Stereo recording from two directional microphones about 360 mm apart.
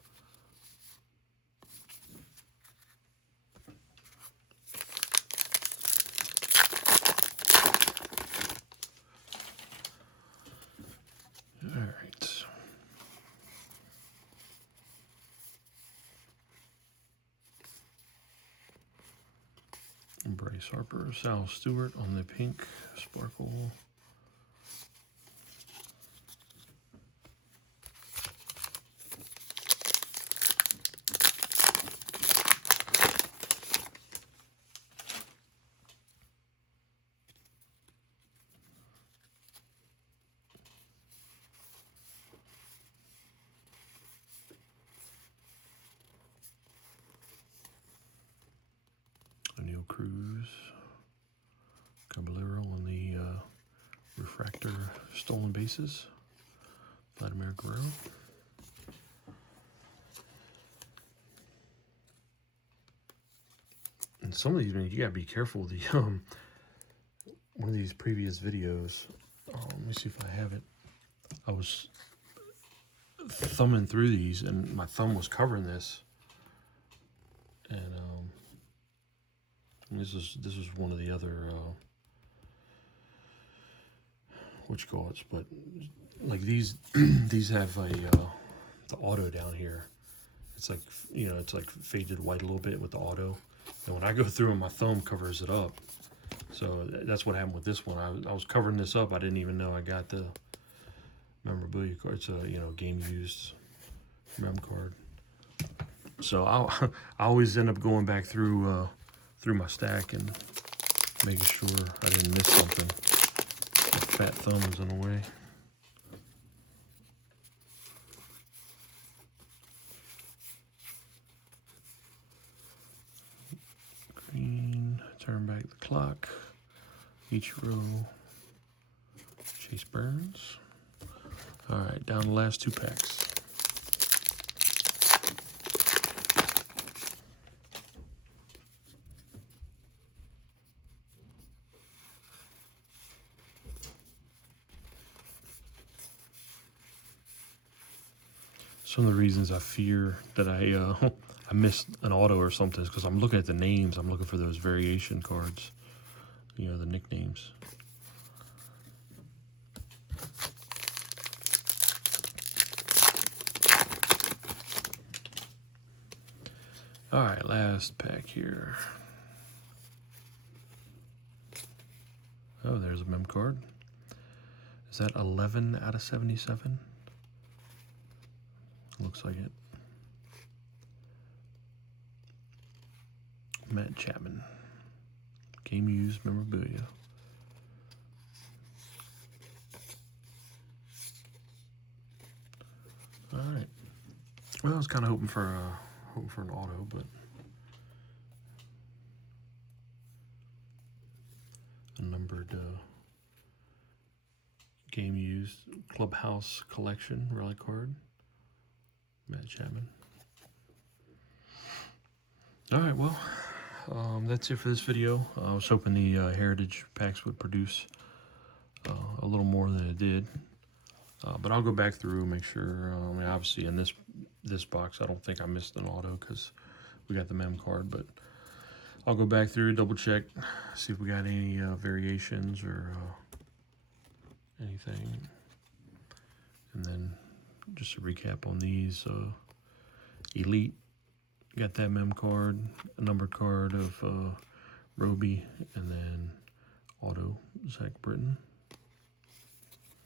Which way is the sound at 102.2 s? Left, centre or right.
Centre.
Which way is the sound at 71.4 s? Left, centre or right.
Right.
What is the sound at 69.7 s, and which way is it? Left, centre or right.
Speech, centre.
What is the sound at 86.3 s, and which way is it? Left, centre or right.
Speech, centre.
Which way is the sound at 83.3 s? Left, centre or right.
Right.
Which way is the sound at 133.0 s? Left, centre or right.
Centre.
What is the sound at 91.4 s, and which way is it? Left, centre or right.
Speech, centre.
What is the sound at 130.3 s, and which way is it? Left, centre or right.
Speech, centre.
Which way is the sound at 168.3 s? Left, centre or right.
Left.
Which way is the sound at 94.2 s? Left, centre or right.
Centre.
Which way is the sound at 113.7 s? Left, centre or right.
Centre.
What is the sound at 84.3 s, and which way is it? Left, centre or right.
Speech, right.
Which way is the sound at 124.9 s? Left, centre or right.
Left.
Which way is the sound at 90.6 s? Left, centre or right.
Centre.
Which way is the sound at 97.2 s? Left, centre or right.
Centre.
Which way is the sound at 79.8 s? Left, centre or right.
Centre.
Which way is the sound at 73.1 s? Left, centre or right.
Centre.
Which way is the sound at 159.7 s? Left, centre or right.
Centre.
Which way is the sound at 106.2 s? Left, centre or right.
Centre.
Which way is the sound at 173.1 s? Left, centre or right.
Left.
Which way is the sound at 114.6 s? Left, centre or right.
Centre.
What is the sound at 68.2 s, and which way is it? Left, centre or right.
Speech, centre.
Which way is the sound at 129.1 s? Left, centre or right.
Centre.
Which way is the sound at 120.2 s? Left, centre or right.
Centre.